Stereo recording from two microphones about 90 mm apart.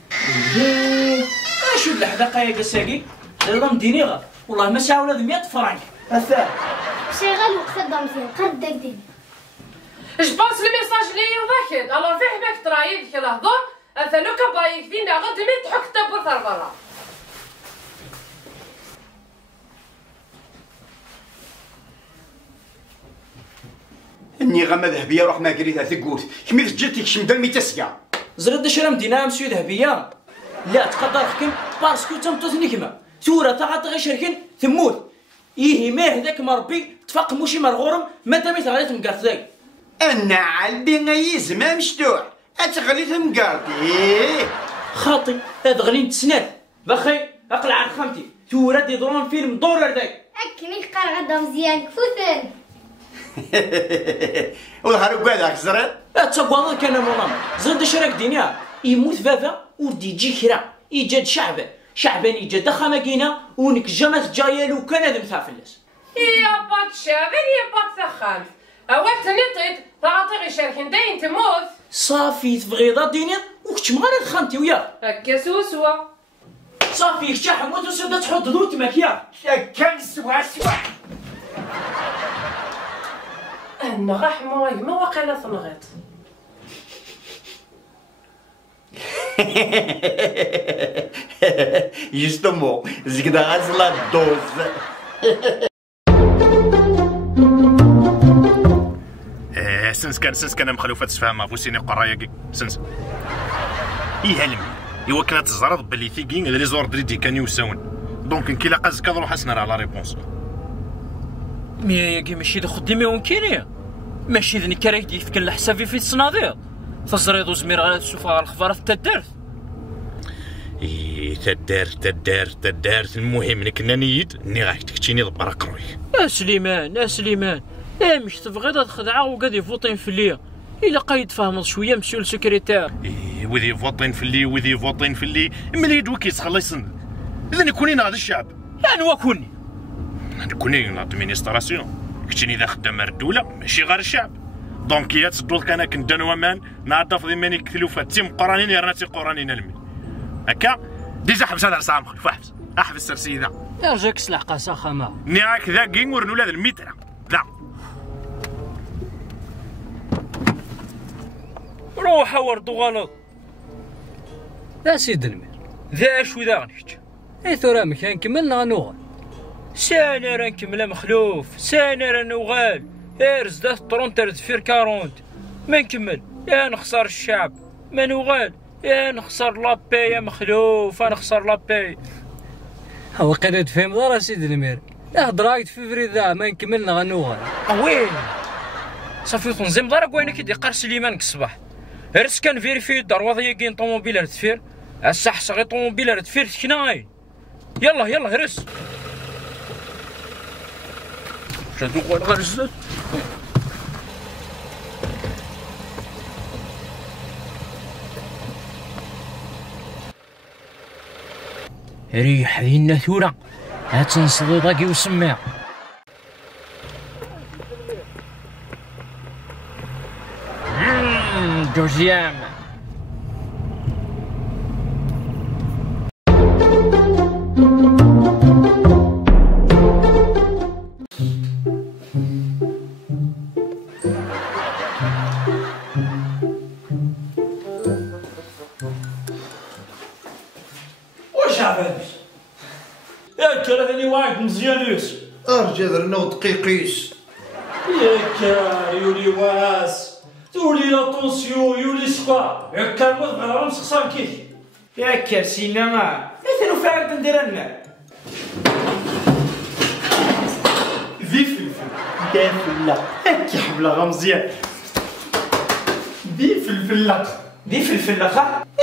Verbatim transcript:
ايه اشو الحداقه يا قساقي دابا مدينيغا والله ما ساعه ولا مية فرانك اثار شغال وقت ضمزين قد داك Je pense le message اللي يوضحك alors فهمك ترايك الهضر مثلا كبايك دينا غادي ما تحك تبر ثر برا اني غما ذهبيه روح ما قريتها ثقوت كمي تجلتك شمدا مي تسقى زرد شرا مدينه مسيو ذهبيه لا تقدر حكم باسكو تمطوثني كما ثورة تعطي غير شركن ثموت إيه ما هذاك مربي تفق موشي مرغورم مادام يتغليت مقارتي أنا عالبي غيز ما مشتوع أتغليت مقارتي إيه خاطي هاد غلين تسنات بخي أقلع عن خامتي ثورة دي درون فيلم دور رداك أكني قال غدا مزيان كفوثن والهرب هذاك زرد أتبغى كان مونام زرد شراك دينيا يموت فافا ودي يجي كرا يجاد شعبه شعباني جا دخا ماكينه ونك جامات جايالو كان هذا مثافلس يا باك شاغل يا باك ثخان اول تنيطيت تعطي غير شاركين داين تموت صافي تبغيضا ديني وكتش مغاري خانتي وياك هكا سوسوا صافي كتا حموت وسودا تحط دوت ماكيا هكا سوا سوا انا غا حماي ما واقيلا تنغيط Justement, c'est que dans la dose. سنس كان سنس كان مخلوفات تفهم فوسيني قرايا سنس ايه علمي ايوا كانت تزرد بلي ثيكين لي زوردري دي كان يوساون دونك كي لاقاز كنروح حسنا على ريبونس مي كي ماشي د خديمي وكينيا ماشي ذني كراي دي فكن الحسابي في الصناديق تزريدو زمير على السوفا على الخبار تدارت اي تدارت تدارت تدارت المهم كنا نيد اني غاك تكتيني ضبر قروي يا سليمان يا سليمان لا مش تبغي تخدعه وقاد يفوطين في الليل الا قايد فهمت شويه مسيو السكرتير اي وذي يفوطين في الليل وذي يفوطين في الليل ملي يدوك يتخلصن اذا نكوني ناض الشعب يعني وكوني نكوني ناض مينيستراسيون كتيني ذا خدام الدوله ماشي غير الشعب دونك يا تصدوك انا كندان ومان نعرف ذي ماني كثلوفات تيم قرانين رانتي قرانين المي هكا ديجا حبس هذا الساعه مخلف احبس احبس السرسيده يا رجاك سلحقه ساخمه ني هكذا كين ورنو هذا المتر لا روح وردو غلط لا سيد المير ذا شو ذا غنحكي اي ثورا مكان كملنا غنوغل سانا راه نكملها مخلوف سانا راه نوغال ارز دات طرونتر دفير كارونت ما نكمل يا نخسر الشعب ما نوغال يا نخسر لابي يا مخلوف انا نخسر لابي هو قد تفهم راه سيد المير لا درايت في فريدا ما نكملنا غنوغال وين صافي تنظيم دار كوانا كيدي قار سليمان الصباح رس كان فيريفي دروضيه كاين طوموبيل راه تفير الصح غير طوموبيل راه تفير تكناي يلا يلا هرس شادو قول غرزت ريح ديالنا ثورة هات نصدو داكي وسميها جوزيام ياك راه ثاني واحد مزيانيس ارجع درنا دقيقيس ياك يولي واس تولي لا طونسيون يولي سقا ياك الموت بغا مسخسان كيف ياك سينا ما مثلو فاعل ندير لنا فيفي دافلا هاك حبله غا مزيان دي في الفلاق دي في الفلاق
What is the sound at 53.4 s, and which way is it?
A woman's voice, 5° left (ahead or behind).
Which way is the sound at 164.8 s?
20° right (ahead or behind).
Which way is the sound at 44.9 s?
5° left (ahead or behind).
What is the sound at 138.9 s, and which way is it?
Speech, 20° right (ahead or behind).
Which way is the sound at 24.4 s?
5° left (ahead or behind).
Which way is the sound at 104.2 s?
5° left (ahead or behind).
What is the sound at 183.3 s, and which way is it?
Speech, 20° right (ahead or behind).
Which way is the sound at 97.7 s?
Centre (ahead or behind).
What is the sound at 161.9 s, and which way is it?
Speech, 15° left (ahead or behind).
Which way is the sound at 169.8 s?
10° left (ahead or behind).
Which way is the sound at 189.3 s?
10° left (ahead or behind).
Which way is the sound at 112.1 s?
20° right (ahead or behind).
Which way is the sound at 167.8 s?
20° right (ahead or behind).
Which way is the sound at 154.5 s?
55° right (ahead or behind).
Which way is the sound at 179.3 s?
10° left (ahead or behind).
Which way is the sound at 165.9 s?
15° left (ahead or behind).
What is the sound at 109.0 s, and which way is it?
Speech, 5° left (ahead or behind).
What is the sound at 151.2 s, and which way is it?
A man's voice, 15° left (ahead or behind).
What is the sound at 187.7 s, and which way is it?
Speech, centre (ahead or behind).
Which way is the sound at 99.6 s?
15° left (ahead or behind).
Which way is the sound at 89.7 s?
Centre (ahead or behind).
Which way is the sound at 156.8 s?
15° left (ahead or behind).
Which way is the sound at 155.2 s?
15° left (ahead or behind).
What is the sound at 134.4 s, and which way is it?
Speech, 10° left (ahead or behind).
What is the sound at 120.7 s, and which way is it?
Speech, 5° left (ahead or behind).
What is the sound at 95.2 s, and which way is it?
Music, 5° left (ahead or behind).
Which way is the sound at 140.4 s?
5° left (ahead or behind).